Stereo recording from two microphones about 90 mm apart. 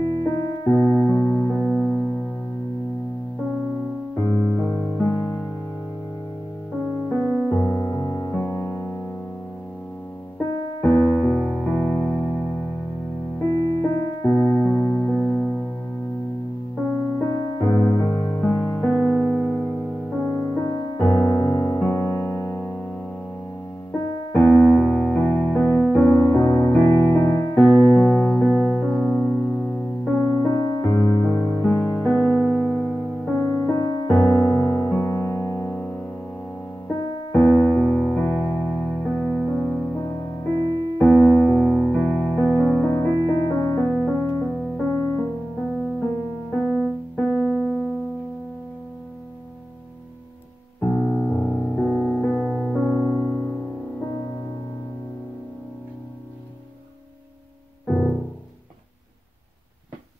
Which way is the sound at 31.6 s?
25° left (ahead or behind).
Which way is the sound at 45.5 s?
5° left (ahead or behind).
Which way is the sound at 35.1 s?
35° left (ahead or behind).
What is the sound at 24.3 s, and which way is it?
Keyboard, 15° left (ahead or behind).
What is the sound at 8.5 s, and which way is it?
Music, 35° left (ahead or behind).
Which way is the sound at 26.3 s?
25° left (ahead or behind).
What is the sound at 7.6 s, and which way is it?
Music, 30° left (ahead or behind).